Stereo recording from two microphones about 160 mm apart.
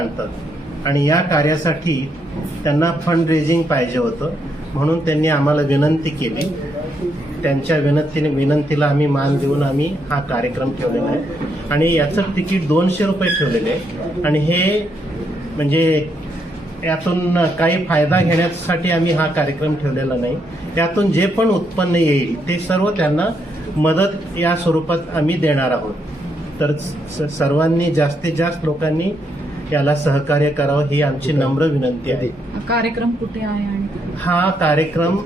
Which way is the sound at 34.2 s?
10° left (ahead or behind).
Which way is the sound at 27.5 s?
15° left (ahead or behind).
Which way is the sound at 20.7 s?
15° left (ahead or behind).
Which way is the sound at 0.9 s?
20° left (ahead or behind).